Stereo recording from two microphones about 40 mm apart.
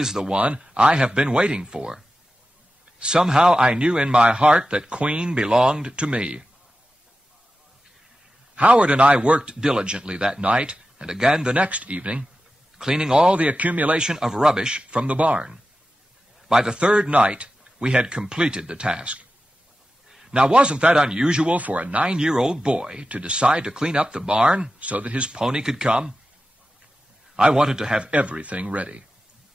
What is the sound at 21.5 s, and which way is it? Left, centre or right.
Speech, right.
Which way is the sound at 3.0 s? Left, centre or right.
Centre.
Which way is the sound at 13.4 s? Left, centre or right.
Right.